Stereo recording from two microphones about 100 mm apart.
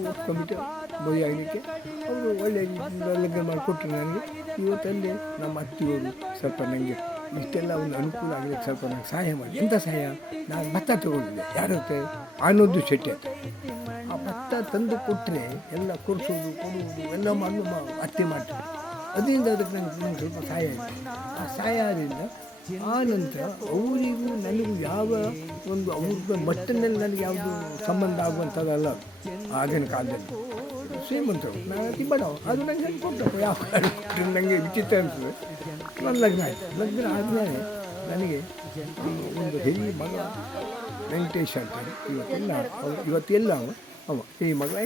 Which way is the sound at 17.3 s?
Centre (ahead or behind).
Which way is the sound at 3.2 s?
Centre (ahead or behind).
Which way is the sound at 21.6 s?
45° left (ahead or behind).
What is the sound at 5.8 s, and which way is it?
Speech, centre (ahead or behind).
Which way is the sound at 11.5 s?
50° left (ahead or behind).